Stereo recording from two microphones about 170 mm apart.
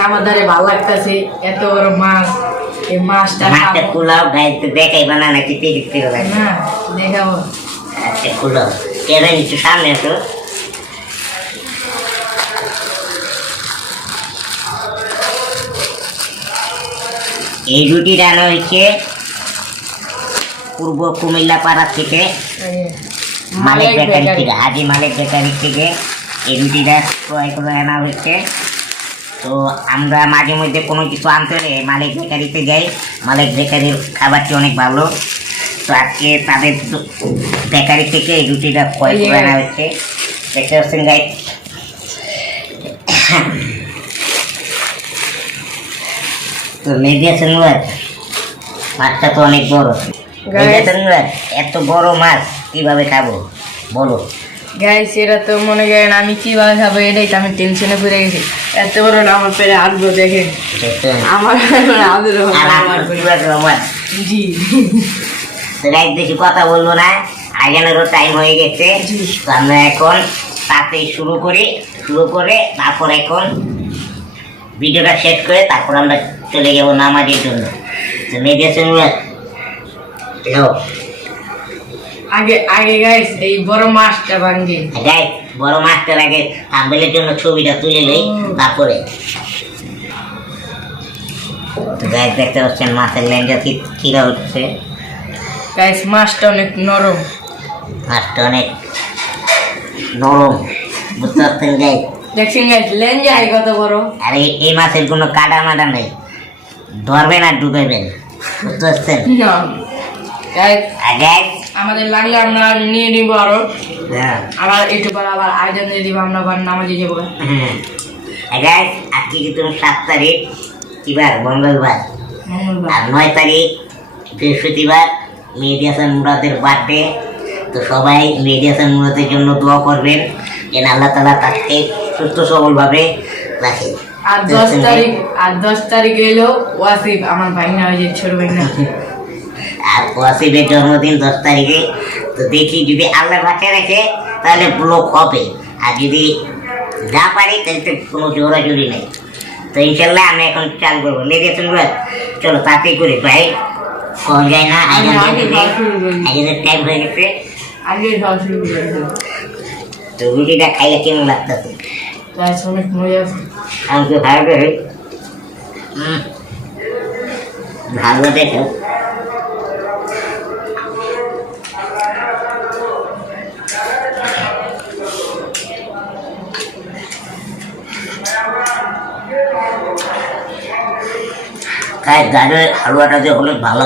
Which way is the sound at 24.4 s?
25° right (ahead or behind).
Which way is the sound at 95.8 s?
30° left (ahead or behind).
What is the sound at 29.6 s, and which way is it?
Speech, 20° right (ahead or behind).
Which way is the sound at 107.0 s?
10° right (ahead or behind).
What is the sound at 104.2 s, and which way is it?
A man's voice, 10° right (ahead or behind).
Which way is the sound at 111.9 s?
25° left (ahead or behind).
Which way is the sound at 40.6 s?
25° right (ahead or behind).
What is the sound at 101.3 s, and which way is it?
Speech, 5° right (ahead or behind).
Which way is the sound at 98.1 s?
10° right (ahead or behind).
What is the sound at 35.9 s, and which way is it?
Speech, 10° right (ahead or behind).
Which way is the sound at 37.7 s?
15° right (ahead or behind).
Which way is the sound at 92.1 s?
5° right (ahead or behind).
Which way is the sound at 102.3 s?
15° left (ahead or behind).